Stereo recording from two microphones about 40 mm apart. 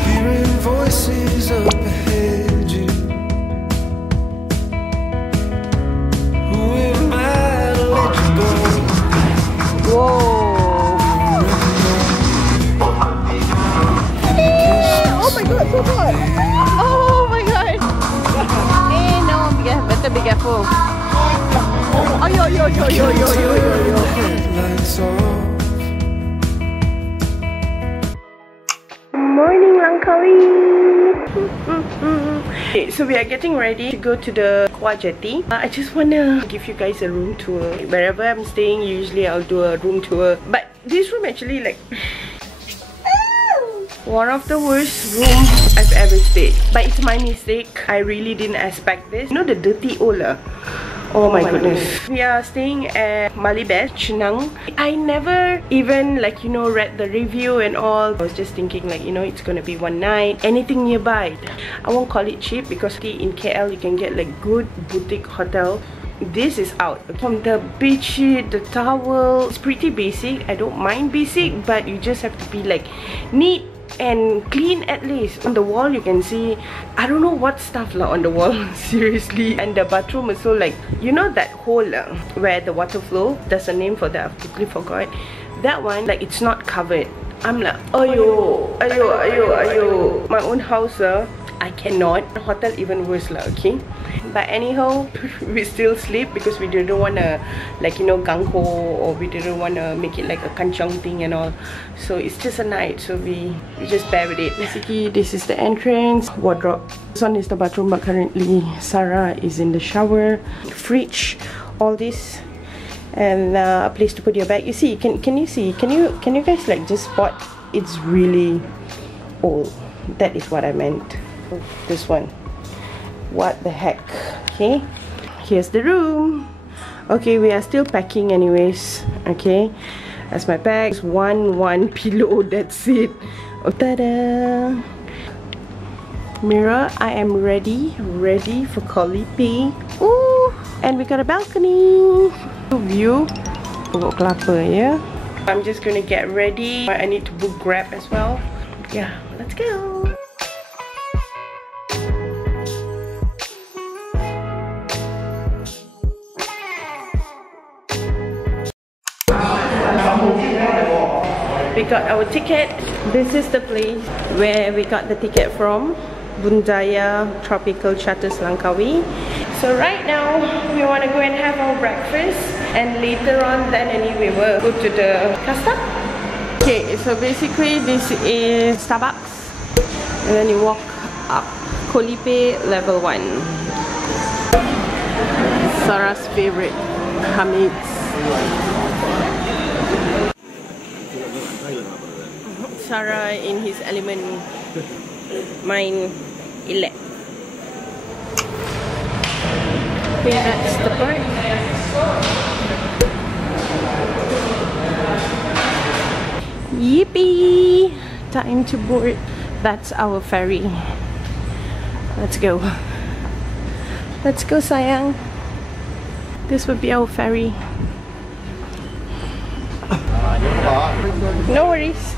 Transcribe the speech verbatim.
Hearing voices up ahead you. Who am I to let you go? Whoa. Oh my god, so hot. Oh my god. Hey, no, be, better be careful. Oh, yo, yo, yo, yo, yo, yo, yo, yo. Morning, Langkawi. Okay, so we are getting ready to go to the Kuah Jetty. Uh, I just wanna give you guys a room tour. Wherever I'm staying, usually I'll do a room tour. But this room actually like one of the worst rooms I've ever stayed. But it's my mistake. I really didn't expect this. You know the dirty Ola? Oh my, oh my goodness. goodness. We are staying at Malibes, Chenang. I never even like, you know, read the review and all. I was just thinking like, you know, it's gonna be one night. Anything nearby. I won't call it cheap because in K L you can get like good boutique hotel. This is out. From the bedsheet, the towel, it's pretty basic. I don't mind basic, but you just have to be like neat and clean at least. On the wall you can see I don't know what stuff lah on the wall. Seriously. And the bathroom is so like, you know that hole uh, where the water flow, there's a name for that, I've quickly forgot. That one, like it's not covered. I'm like, ayo, ayo, ayo, ayo. My own house uh, I cannot. Hotel even worse lah, okay. But anyhow, we still sleep because we didn't want to like, you know, gangho, or we didn't want to make it like a kanchong thing and all. So it's just a night, so we, we just bear with it. Basically, this is the entrance, wardrobe. This one is the bathroom, but currently Sarah is in the shower. Fridge, all this, and uh, a place to put your bag. You see, can can you see? Can you can you guys like just spot? It's really old. That is what I meant. This one. What the heck? Okay, here's the room. Okay, we are still packing anyways. Okay, that's my bag. One one pillow, that's it. Oh, ta-da! Mirror, I am ready ready for Kolipi. Ooh, and we got a balcony view. Pokok kelapa, yeah. I'm just gonna get ready. I need to book Grab as well. Yeah, let's go. We got our ticket. This is the place where we got the ticket from, Bundaya Tropical Charters Langkawi. So right now we want to go and have our breakfast, and later on then anyway we will go to the Kasta. Okay, so basically this is Starbucks, and then you walk up Kolipi level one. Sarah's favorite, Hamid's. Sarah in his element, mine elect. Okay, that's the part. Yippee! Time to board. That's our ferry. Let's go. Let's go, sayang. This would be our ferry. No worries.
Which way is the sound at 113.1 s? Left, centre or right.
Centre.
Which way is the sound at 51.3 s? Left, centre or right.
Centre.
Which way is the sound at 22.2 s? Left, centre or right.
Centre.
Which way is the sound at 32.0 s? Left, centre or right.
Centre.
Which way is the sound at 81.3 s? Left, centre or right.
Centre.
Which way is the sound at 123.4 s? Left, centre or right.
Centre.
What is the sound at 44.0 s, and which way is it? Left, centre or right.
A woman's voice, centre.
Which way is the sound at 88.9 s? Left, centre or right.
Centre.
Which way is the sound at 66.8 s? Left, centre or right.
Centre.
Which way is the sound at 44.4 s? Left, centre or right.
Centre.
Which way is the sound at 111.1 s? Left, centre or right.
Centre.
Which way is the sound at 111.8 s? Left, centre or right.
Centre.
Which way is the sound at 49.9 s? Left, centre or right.
Centre.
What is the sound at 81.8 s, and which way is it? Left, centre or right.
A woman's voice, centre.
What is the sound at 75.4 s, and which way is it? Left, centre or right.
A woman's voice, centre.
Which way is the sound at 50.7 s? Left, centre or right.
Left.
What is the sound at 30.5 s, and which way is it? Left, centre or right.
Busy signal, centre.